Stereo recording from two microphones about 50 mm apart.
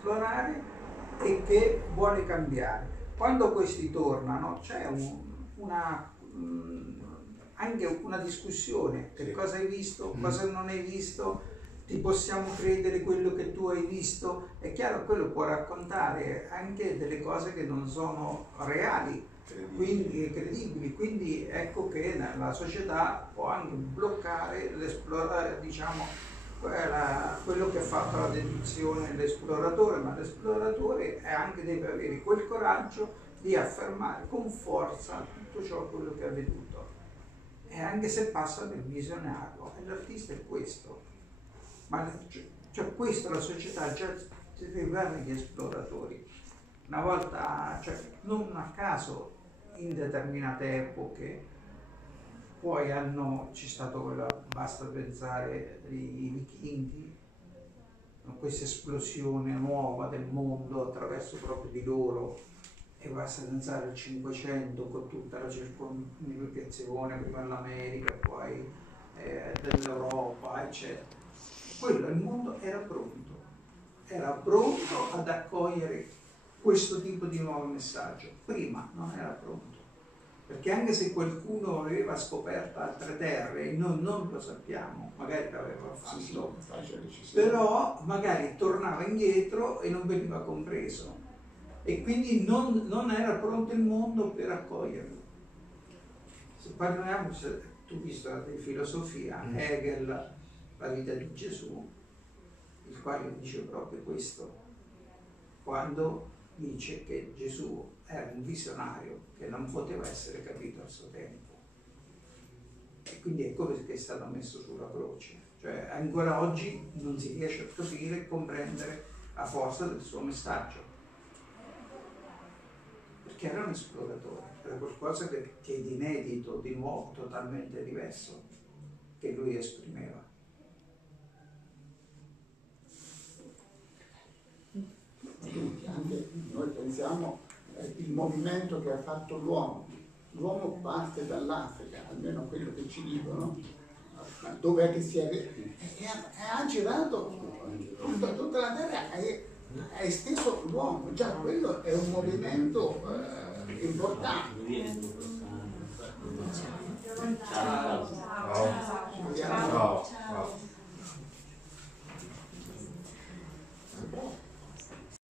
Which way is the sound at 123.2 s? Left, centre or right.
Centre.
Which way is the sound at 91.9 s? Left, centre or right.
Left.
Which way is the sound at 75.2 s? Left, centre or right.
Centre.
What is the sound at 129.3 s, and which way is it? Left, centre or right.
A man's voice, centre.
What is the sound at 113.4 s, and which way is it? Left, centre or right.
Speech, centre.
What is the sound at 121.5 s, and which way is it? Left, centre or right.
Vehicle, centre.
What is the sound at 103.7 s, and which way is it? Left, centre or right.
Speech, centre.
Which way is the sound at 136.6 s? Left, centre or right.
Centre.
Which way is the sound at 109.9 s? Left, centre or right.
Centre.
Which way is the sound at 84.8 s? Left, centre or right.
Centre.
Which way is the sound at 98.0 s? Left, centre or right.
Centre.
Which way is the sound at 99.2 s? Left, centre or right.
Centre.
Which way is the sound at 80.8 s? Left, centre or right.
Left.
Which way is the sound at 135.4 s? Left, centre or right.
Centre.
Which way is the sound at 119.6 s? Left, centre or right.
Centre.